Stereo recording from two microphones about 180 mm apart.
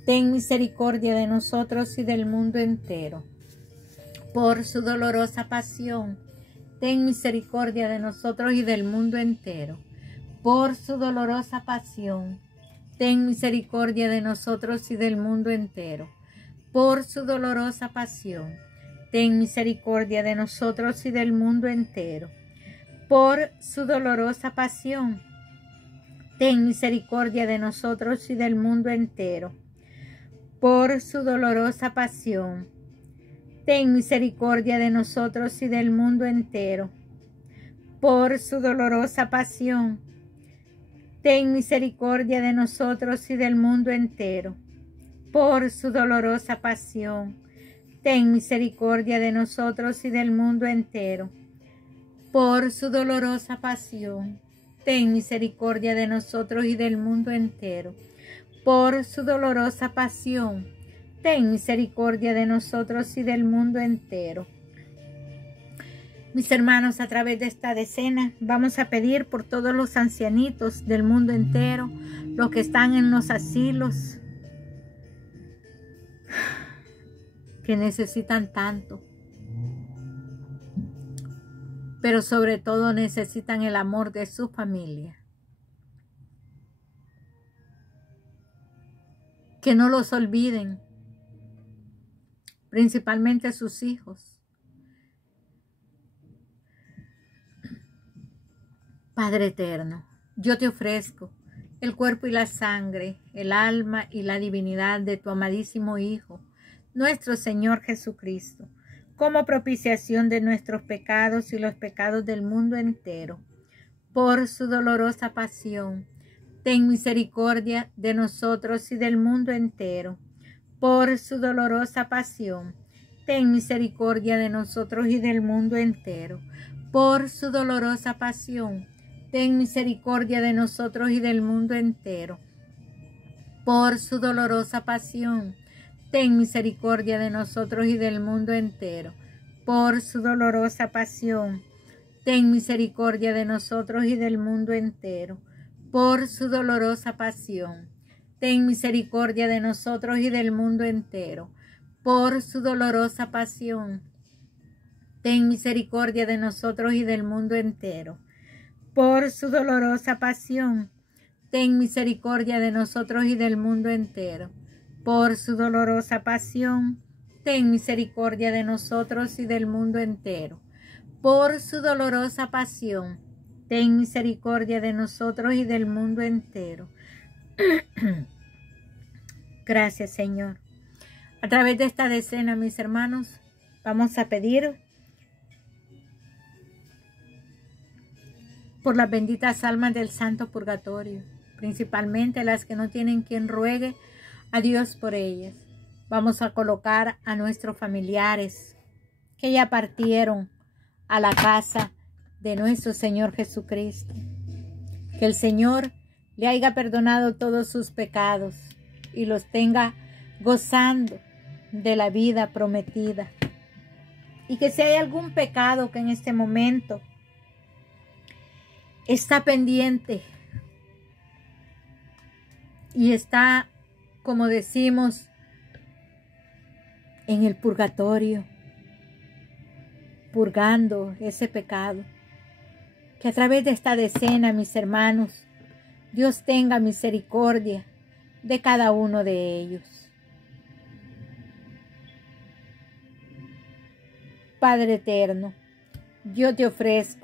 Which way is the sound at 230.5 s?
5° right (ahead or behind).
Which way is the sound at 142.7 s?
5° right (ahead or behind).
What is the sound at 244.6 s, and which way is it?
A woman's voice, 10° right (ahead or behind).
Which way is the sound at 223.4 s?
10° right (ahead or behind).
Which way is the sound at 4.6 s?
30° right (ahead or behind).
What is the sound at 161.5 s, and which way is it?
Speech, 10° right (ahead or behind).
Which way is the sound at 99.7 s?
5° right (ahead or behind).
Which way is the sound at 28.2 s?
5° right (ahead or behind).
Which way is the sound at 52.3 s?
5° right (ahead or behind).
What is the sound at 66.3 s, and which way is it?
Speech, 10° right (ahead or behind).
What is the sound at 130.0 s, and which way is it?
Speech, 5° right (ahead or behind).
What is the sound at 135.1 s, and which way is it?
Speech, 5° right (ahead or behind).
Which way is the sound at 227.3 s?
10° right (ahead or behind).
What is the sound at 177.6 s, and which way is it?
Cough, 10° right (ahead or behind).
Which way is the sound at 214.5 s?
10° right (ahead or behind).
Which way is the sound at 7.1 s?
10° right (ahead or behind).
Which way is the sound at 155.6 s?
5° right (ahead or behind).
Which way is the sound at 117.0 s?
5° right (ahead or behind).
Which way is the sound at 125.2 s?
5° left (ahead or behind).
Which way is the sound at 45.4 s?
5° right (ahead or behind).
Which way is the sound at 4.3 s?
10° right (ahead or behind).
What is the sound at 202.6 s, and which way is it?
A woman's voice, 10° right (ahead or behind).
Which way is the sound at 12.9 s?
10° right (ahead or behind).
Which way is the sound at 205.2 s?
10° right (ahead or behind).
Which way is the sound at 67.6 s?
5° right (ahead or behind).